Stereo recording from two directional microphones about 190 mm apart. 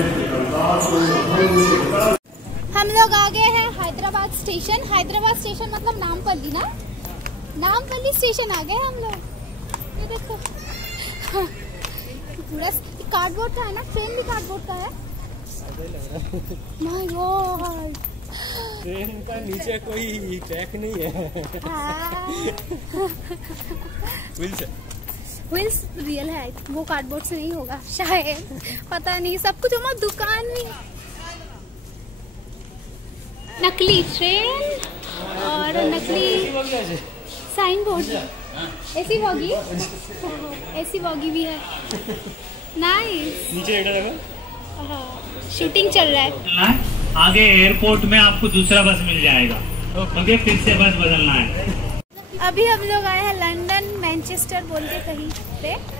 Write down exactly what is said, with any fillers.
हम लोग आ गए हैं हैदराबाद स्टेशन। हैदराबाद स्टेशन मतलब नामपल्ली ना, नामपल्ली स्टेशन आ गए हम लोग। ये देखो हाँ, पूरा कार्डबोर्ड का है ना, ट्रेन भी कार्डबोर्ड का है। माय गॉड, ट्रेन का नीचे कोई ट्रैक नहीं है। व्हील्स व्हील्स रियल है, वो कार्डबोर्ड से नहीं होगा शायद, पता नहीं। सब कुछ हमारा दुकान में नकली ट्रेन और नकली साइन बोर्ड। ऐसी बॉगी, ऐसी बॉगी भी है। नाइस। नीचे शूटिंग चल रहा है। आगे एयरपोर्ट में आपको दूसरा बस मिल जाएगा, ओके, फिर से बस बदलना है। अभी हम लोग आए हैं लंदन मैनचेस्टर बोल के कहीं पे।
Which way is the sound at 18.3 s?
20° right (ahead or behind).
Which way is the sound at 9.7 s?
40° right (ahead or behind).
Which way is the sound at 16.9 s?
20° right (ahead or behind).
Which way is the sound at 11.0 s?
20° right (ahead or behind).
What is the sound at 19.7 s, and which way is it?
Speech, 30° right (ahead or behind).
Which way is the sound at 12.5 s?
25° right (ahead or behind).